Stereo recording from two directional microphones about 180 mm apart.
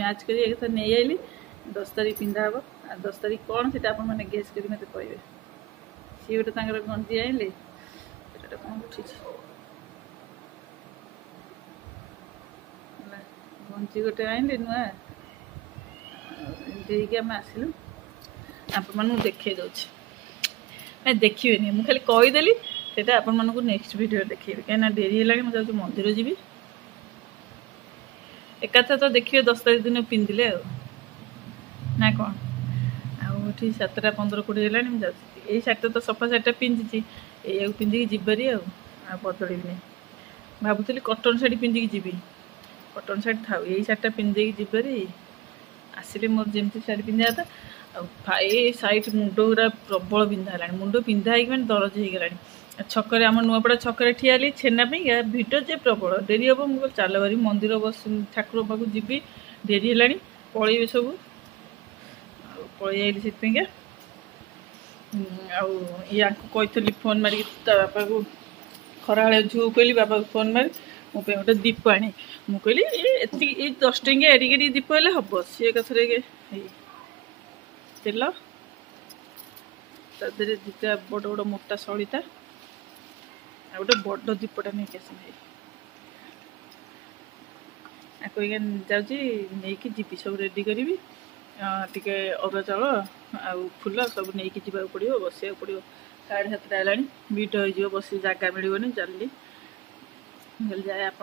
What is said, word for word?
match कर नहीं आइली दस तारीख पिंधा हम आ दस तारीख कौन से आपने गेस कर मत कहे सी गोटे गंजी आइले कौन उठी गंजी गोटे आइले नुआ आम आसलु आप देखे दौर ना देखिए मुझे खाली कहीदेली से आपण मानक नेक्स्ट वीडियो देखिए कहीं डेरी है मुझे मंदिर जी एकाथ तो देखिए दस तारीख दिन पिंधिले ना कौन आठ सातटा पंद्रह कोड़े है मुझे शार्ट तो सफा शार्टा पिंधि ये पिंधिकी जीवरी आ बदल भावुली कटन शाढ़ी पिंधिकी जीवी कटन शाढ़ी था यही शार्टा पिंधिकी जीवरी आसिले मोर जमी शाढ़ी पिंधा था ये साइड मुंड गुरा प्रबल पिंधा है मुंड पिंधा मैंने दरज हो गला छकरे आम नुआपड़ा छकरे ठियाली छेनापी भिड़ जे प्रबल डेरी हम मुझे चल बारी मंदिर बस ठाकुर पाक जी डेरी है पलैबे सब पलि आइली से या कही फोन मारिक बापा को खरा झू कहली बापा को फोन मारी मो गोटे दीप आने मुझे ये दस टंकिया एडिके दीप हेल्ले हम सी कथरे तेल तादे दुटा बड़ बड़ मोटा सलिता गोटे बड़ दीपटा नहीं आस जाऊँगी जीपी सब रेडी करी टे अरुआ चाउल आ फूल सब नहीं जावाक पड़ो बस पड़ो साढ़े सातटा है भिड़ हो बस जगह मिलनी चलली जाए आप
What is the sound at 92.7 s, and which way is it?
Speech, 15° right (ahead or behind).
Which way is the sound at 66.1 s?
5° right (ahead or behind).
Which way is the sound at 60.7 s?
5° left (ahead or behind).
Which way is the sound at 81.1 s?
20° right (ahead or behind).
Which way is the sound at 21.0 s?
10° right (ahead or behind).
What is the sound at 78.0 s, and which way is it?
Speech, 10° right (ahead or behind).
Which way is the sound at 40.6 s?
10° right (ahead or behind).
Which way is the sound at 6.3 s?
10° right (ahead or behind).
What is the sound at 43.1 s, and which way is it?
Speech, 10° right (ahead or behind).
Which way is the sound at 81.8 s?
10° right (ahead or behind).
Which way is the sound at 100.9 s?
10° right (ahead or behind).